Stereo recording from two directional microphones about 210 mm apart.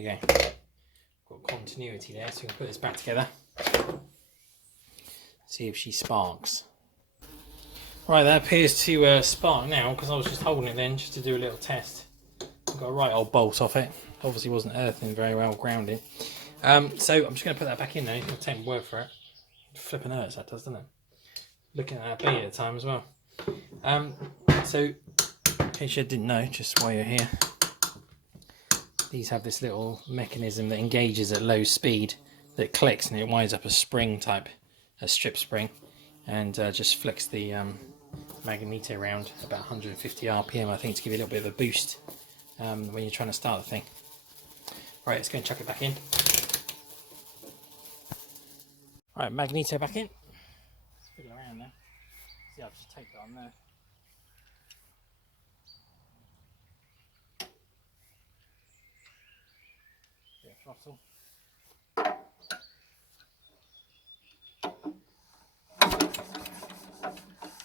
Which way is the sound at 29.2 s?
50° right (ahead or behind).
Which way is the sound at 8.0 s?
35° right (ahead or behind).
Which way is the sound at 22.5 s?
30° right (ahead or behind).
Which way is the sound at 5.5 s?
40° right (ahead or behind).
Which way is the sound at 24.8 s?
25° right (ahead or behind).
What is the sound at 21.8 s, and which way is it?
Speech, 30° right (ahead or behind).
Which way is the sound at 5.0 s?
50° right (ahead or behind).